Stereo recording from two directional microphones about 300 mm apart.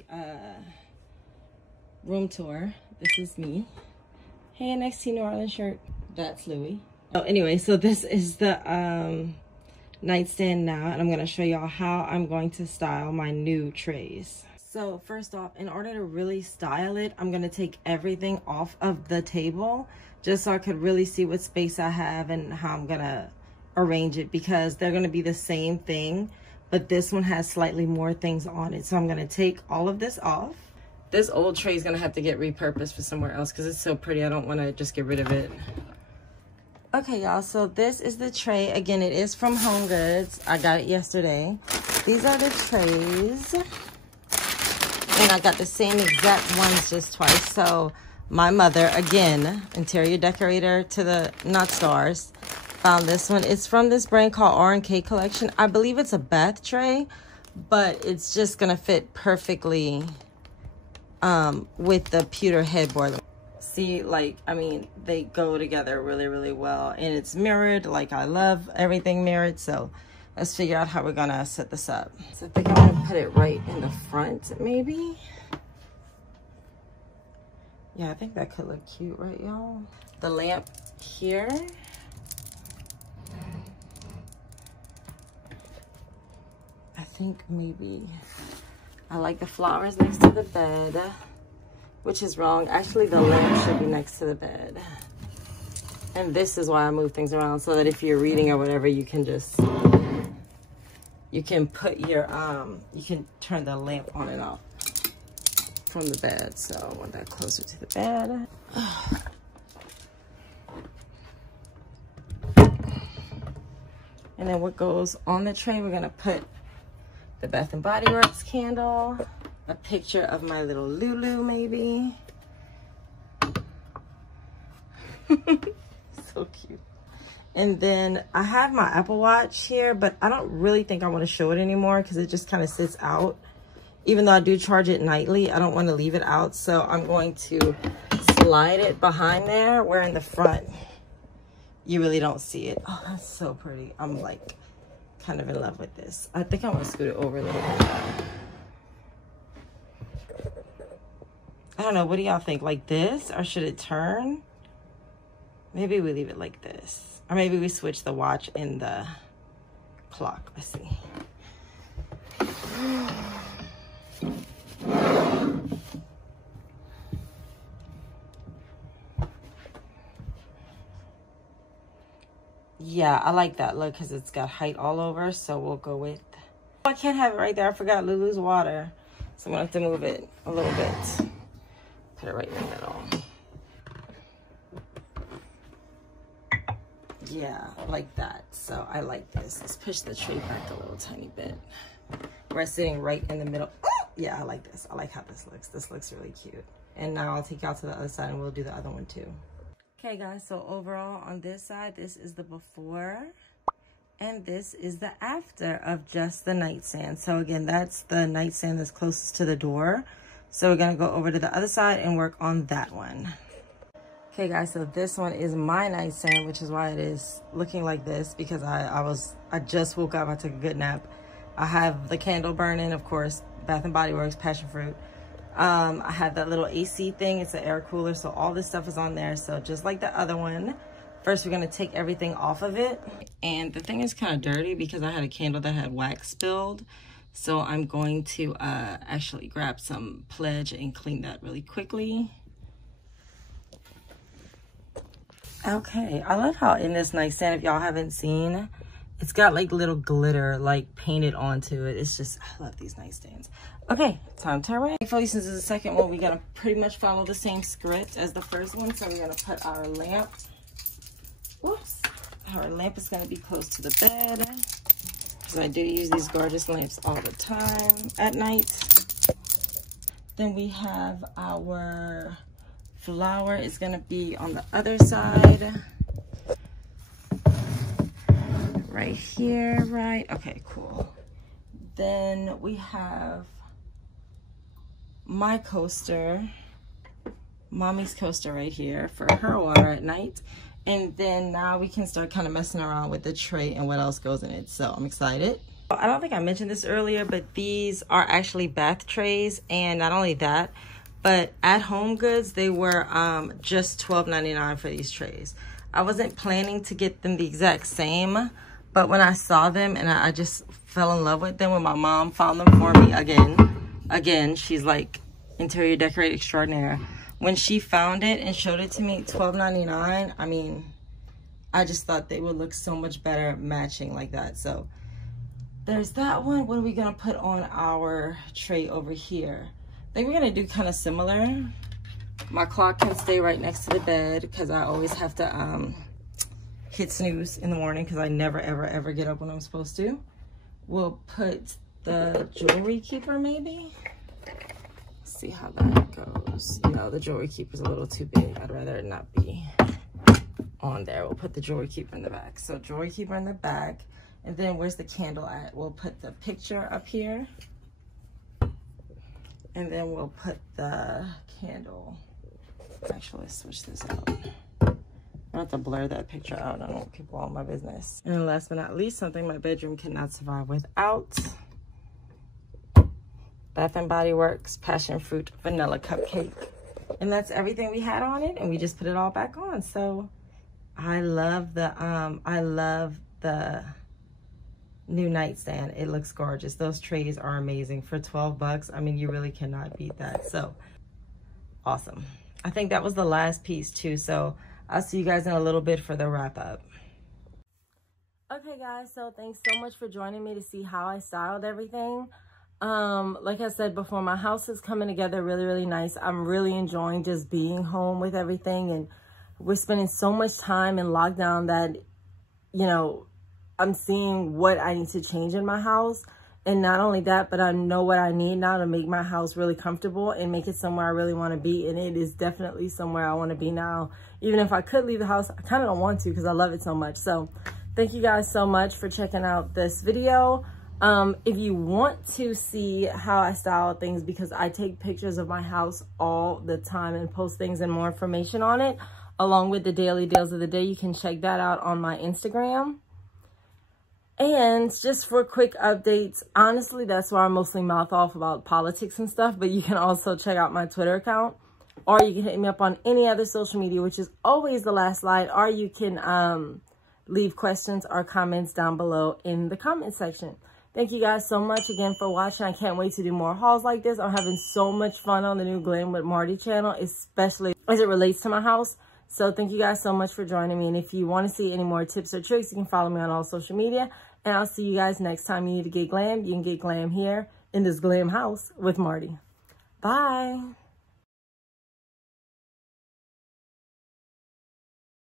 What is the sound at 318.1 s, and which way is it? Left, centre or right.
Speech, centre.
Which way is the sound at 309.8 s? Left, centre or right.
Centre.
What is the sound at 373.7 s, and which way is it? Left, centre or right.
Speech, centre.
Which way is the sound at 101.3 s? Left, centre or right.
Centre.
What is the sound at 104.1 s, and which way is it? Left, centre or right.
Speech, centre.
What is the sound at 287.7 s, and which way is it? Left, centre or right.
Speech, centre.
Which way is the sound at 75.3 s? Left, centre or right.
Centre.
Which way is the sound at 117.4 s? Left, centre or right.
Centre.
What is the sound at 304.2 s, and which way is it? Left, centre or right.
Speech, centre.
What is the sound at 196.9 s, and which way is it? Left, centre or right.
Speech, centre.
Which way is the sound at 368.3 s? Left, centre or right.
Left.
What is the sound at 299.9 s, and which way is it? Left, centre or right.
Speech, centre.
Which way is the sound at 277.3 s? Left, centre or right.
Centre.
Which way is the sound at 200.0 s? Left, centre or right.
Centre.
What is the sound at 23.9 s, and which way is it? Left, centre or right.
Speech, centre.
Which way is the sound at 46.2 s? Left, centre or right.
Centre.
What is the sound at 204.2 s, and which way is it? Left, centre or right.
Speech, centre.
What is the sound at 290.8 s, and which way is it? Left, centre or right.
Speech, right.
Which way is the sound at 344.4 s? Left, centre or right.
Right.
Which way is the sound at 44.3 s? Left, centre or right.
Centre.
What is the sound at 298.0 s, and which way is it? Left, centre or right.
Speech, centre.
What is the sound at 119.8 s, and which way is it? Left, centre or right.
Speech, centre.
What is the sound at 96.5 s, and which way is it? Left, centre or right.
Speech, centre.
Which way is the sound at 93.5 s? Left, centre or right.
Centre.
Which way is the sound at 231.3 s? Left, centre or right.
Centre.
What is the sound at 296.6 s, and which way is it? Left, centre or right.
Speech, centre.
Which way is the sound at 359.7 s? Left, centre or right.
Centre.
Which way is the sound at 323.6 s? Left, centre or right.
Centre.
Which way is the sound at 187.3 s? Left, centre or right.
Centre.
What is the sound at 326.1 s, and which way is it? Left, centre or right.
A woman's voice, centre.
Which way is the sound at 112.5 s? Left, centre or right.
Centre.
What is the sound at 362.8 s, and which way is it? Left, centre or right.
Speech, centre.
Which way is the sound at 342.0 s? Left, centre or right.
Right.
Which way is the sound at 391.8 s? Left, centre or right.
Centre.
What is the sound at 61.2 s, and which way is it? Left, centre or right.
Speech, centre.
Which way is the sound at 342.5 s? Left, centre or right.
Centre.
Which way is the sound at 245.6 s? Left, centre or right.
Centre.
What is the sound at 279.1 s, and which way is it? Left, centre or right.
Speech, centre.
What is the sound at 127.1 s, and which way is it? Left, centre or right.
Speech, centre.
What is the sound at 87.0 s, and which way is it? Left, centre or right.
Speech, centre.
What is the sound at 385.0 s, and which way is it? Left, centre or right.
Speech, centre.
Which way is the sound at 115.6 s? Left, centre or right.
Centre.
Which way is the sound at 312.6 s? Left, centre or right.
Centre.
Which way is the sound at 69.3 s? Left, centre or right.
Centre.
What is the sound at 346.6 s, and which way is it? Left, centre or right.
Speech, centre.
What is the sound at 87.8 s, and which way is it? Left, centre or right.
Speech, left.